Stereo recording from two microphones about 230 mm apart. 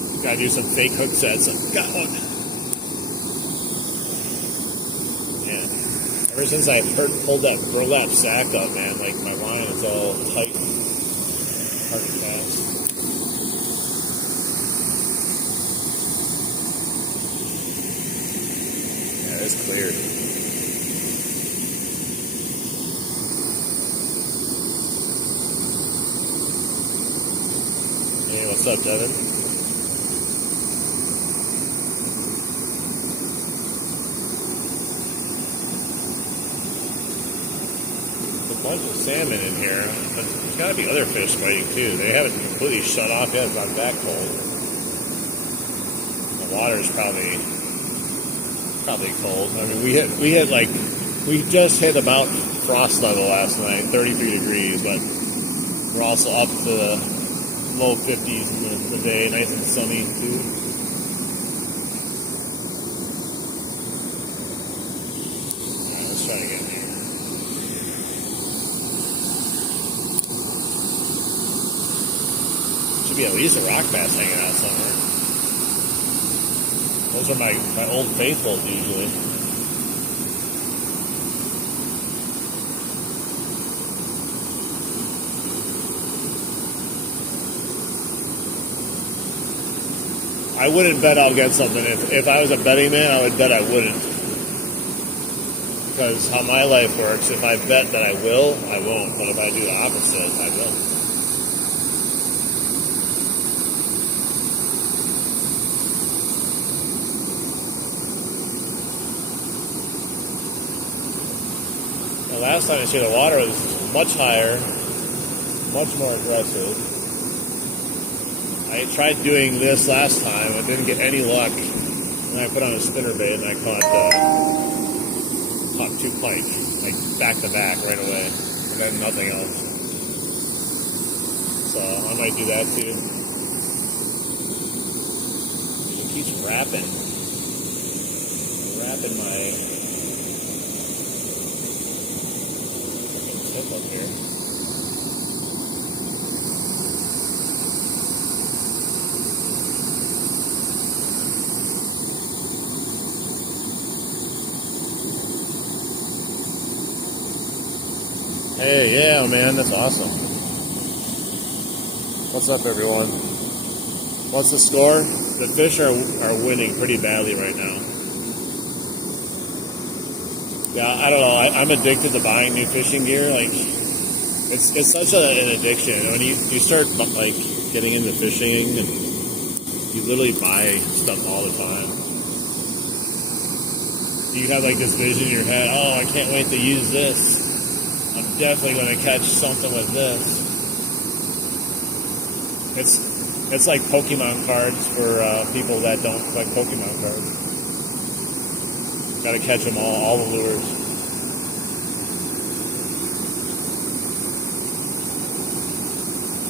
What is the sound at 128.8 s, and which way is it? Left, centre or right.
Speech, left.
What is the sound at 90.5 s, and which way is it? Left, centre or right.
Speech, left.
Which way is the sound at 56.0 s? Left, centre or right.
Left.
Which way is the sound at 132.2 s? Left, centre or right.
Left.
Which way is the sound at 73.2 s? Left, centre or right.
Left.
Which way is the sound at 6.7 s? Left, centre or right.
Left.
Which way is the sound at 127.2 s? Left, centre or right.
Left.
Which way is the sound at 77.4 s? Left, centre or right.
Left.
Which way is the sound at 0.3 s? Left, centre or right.
Left.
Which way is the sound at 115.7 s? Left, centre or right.
Left.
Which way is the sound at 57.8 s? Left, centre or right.
Left.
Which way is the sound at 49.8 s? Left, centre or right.
Left.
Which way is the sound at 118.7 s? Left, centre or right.
Left.